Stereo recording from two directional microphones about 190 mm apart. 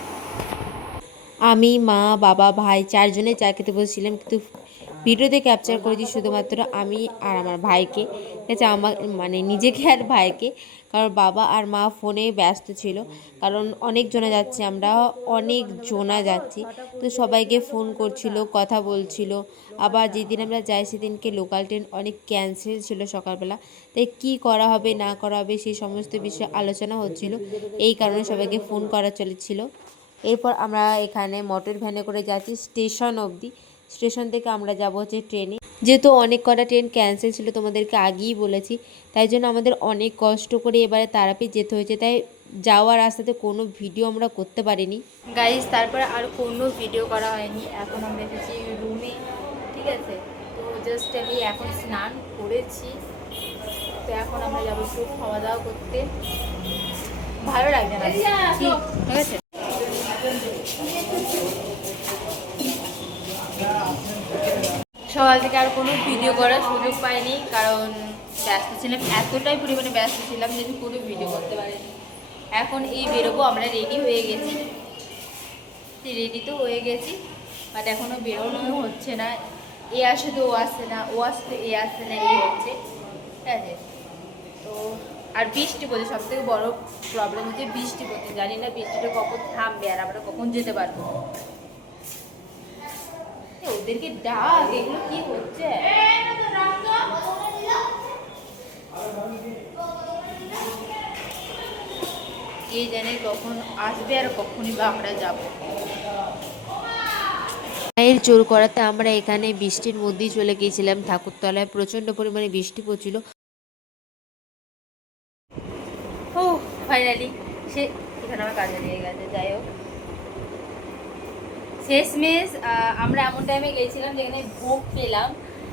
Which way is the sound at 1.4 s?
50° left (ahead or behind).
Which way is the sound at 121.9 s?
Centre (ahead or behind).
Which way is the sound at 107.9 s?
50° left (ahead or behind).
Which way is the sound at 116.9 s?
5° left (ahead or behind).